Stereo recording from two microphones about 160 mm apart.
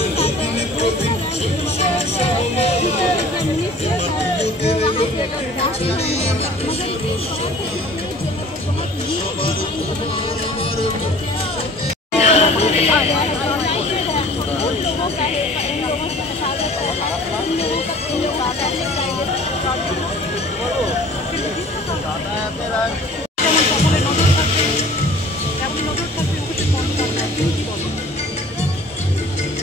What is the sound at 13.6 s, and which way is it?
Vehicle, 40° left (ahead or behind).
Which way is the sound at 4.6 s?
35° left (ahead or behind).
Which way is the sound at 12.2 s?
40° left (ahead or behind).